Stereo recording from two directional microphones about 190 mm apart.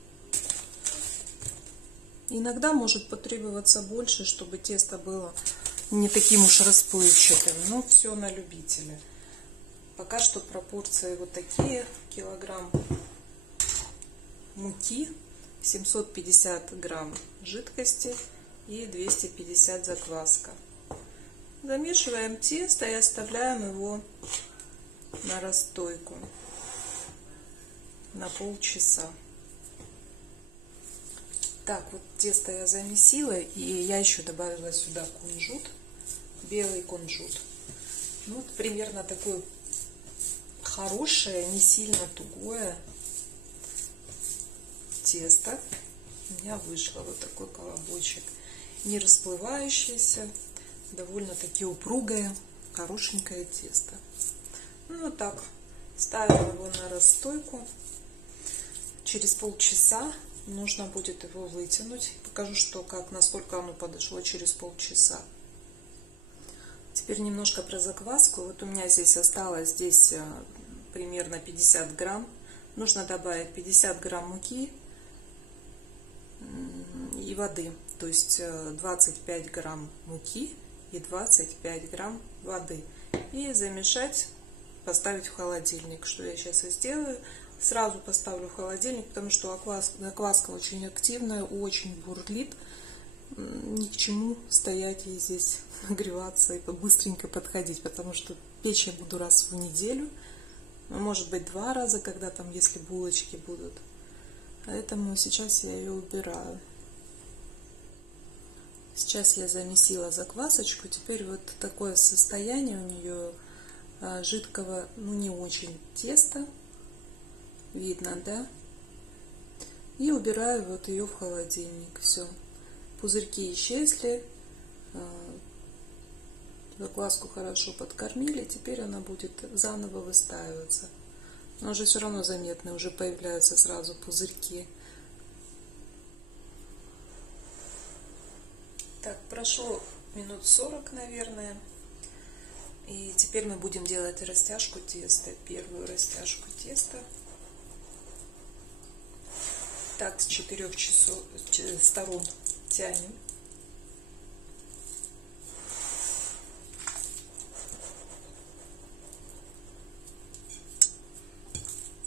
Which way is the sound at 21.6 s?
10° left (ahead or behind).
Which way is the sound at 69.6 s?
20° left (ahead or behind).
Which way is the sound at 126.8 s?
20° left (ahead or behind).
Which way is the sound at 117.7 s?
20° left (ahead or behind).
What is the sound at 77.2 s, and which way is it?
A woman's voice, 20° left (ahead or behind).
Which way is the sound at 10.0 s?
5° left (ahead or behind).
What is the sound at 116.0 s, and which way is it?
A woman's voice, 25° left (ahead or behind).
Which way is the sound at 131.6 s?
20° left (ahead or behind).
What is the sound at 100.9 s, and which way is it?
Speech, 15° left (ahead or behind).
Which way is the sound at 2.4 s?
25° left (ahead or behind).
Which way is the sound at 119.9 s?
25° left (ahead or behind).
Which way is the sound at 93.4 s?
25° left (ahead or behind).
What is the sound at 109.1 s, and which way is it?
A woman's voice, 20° left (ahead or behind).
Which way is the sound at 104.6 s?
15° left (ahead or behind).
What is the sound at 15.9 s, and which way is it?
A woman's voice, 10° left (ahead or behind).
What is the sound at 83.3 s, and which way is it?
A woman's voice, 10° left (ahead or behind).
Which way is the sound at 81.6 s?
15° left (ahead or behind).